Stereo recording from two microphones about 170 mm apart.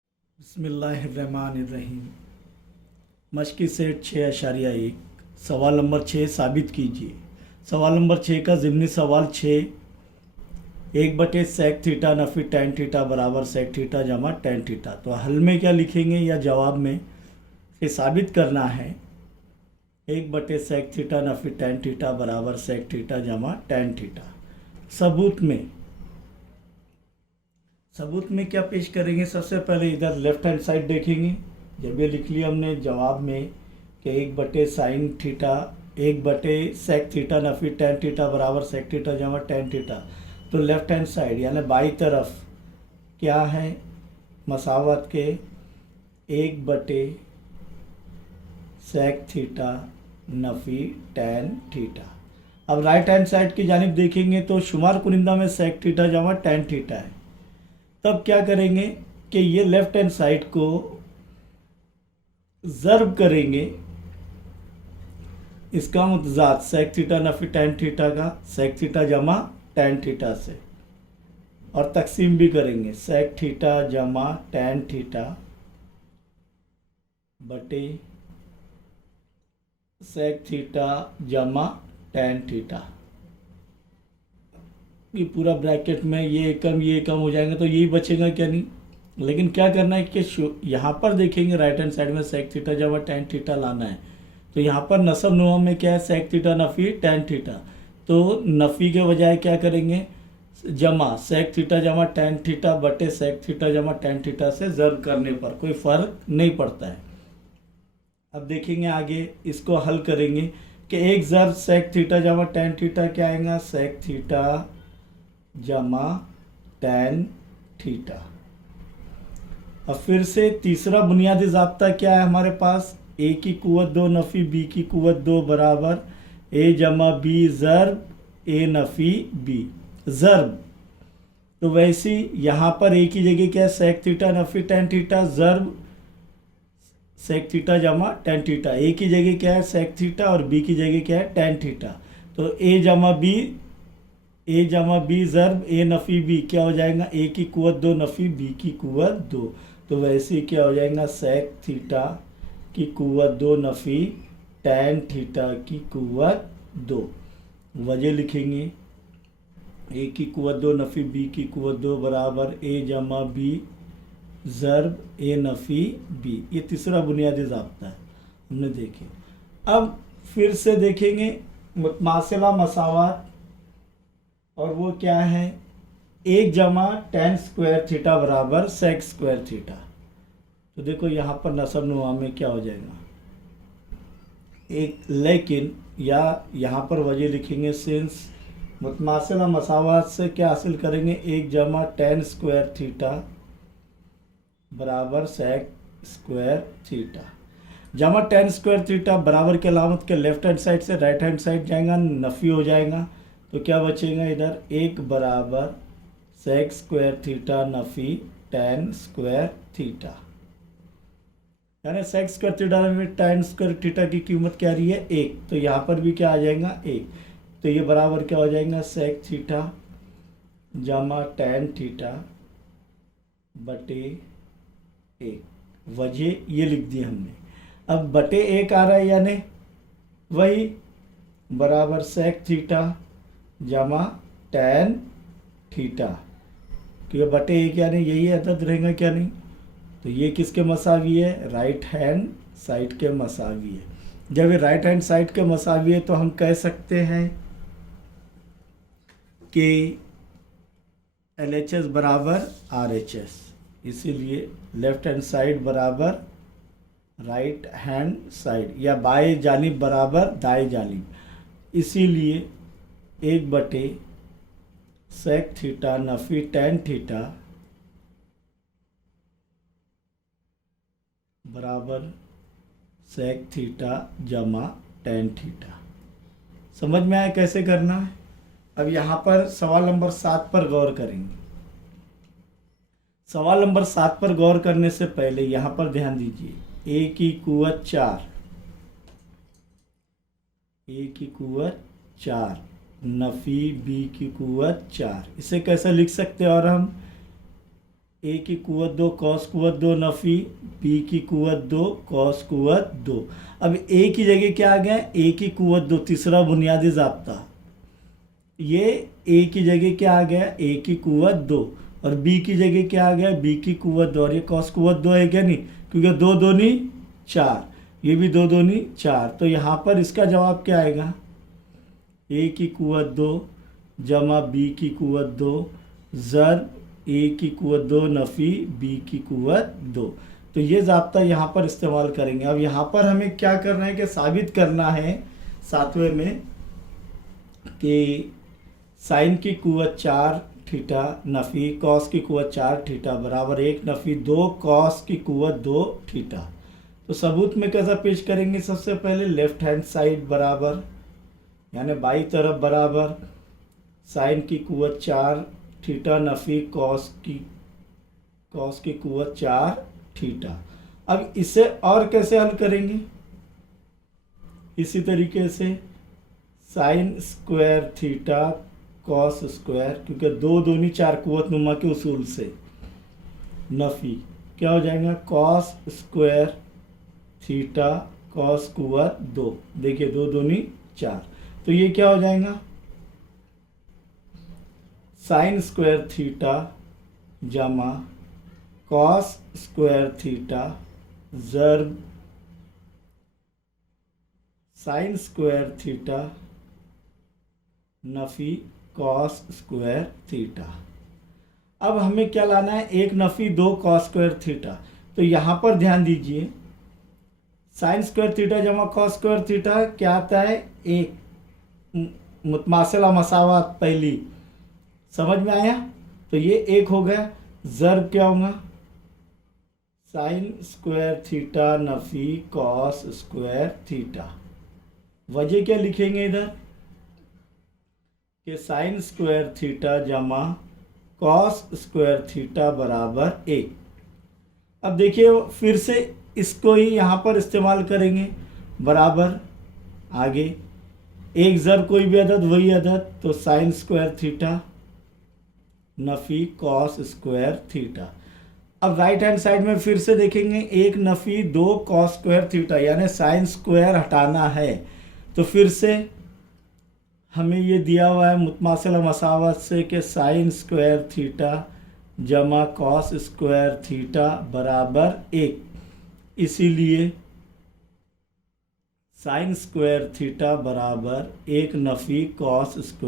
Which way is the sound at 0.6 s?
70° right (ahead or behind).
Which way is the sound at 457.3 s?
50° right (ahead or behind).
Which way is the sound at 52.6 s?
40° right (ahead or behind).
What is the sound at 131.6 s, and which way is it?
Speech, 40° right (ahead or behind).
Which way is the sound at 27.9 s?
65° right (ahead or behind).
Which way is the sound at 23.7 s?
50° right (ahead or behind).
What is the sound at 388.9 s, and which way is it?
Speech, 40° right (ahead or behind).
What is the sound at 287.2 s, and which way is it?
Speech, 45° right (ahead or behind).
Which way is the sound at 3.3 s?
55° right (ahead or behind).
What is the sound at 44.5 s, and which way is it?
Speech, 40° right (ahead or behind).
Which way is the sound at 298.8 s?
45° right (ahead or behind).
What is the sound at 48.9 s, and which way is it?
A man's voice, 45° right (ahead or behind).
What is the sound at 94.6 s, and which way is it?
Speech, 45° right (ahead or behind).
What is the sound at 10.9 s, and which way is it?
Speech, 50° right (ahead or behind).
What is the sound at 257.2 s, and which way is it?
Speech, 50° right (ahead or behind).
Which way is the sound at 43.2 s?
40° right (ahead or behind).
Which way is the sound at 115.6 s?
40° right (ahead or behind).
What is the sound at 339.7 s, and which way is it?
Speech, 40° right (ahead or behind).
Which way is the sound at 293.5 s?
50° right (ahead or behind).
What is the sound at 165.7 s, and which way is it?
Speech, 45° right (ahead or behind).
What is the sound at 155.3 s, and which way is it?
Speech, 40° right (ahead or behind).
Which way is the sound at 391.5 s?
40° right (ahead or behind).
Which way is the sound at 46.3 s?
45° right (ahead or behind).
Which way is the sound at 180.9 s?
40° right (ahead or behind).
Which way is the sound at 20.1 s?
50° right (ahead or behind).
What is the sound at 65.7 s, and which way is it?
A man's voice, 45° right (ahead or behind).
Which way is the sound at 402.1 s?
45° right (ahead or behind).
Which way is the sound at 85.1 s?
45° right (ahead or behind).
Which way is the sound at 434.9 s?
40° right (ahead or behind).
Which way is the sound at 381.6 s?
40° right (ahead or behind).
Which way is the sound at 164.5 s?
45° right (ahead or behind).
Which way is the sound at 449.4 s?
55° right (ahead or behind).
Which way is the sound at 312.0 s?
50° right (ahead or behind).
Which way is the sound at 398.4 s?
45° right (ahead or behind).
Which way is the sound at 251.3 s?
70° right (ahead or behind).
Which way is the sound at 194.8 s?
40° right (ahead or behind).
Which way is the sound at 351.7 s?
40° right (ahead or behind).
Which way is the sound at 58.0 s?
45° right (ahead or behind).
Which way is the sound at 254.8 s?
50° right (ahead or behind).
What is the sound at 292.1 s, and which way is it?
A man's voice, 45° right (ahead or behind).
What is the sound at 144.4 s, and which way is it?
Speech, 45° right (ahead or behind).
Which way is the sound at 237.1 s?
45° right (ahead or behind).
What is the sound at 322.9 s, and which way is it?
Speech, 55° right (ahead or behind).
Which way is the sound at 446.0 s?
45° right (ahead or behind).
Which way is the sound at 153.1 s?
40° right (ahead or behind).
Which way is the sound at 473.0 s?
55° right (ahead or behind).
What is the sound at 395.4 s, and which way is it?
Speech, 45° right (ahead or behind).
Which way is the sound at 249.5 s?
80° right.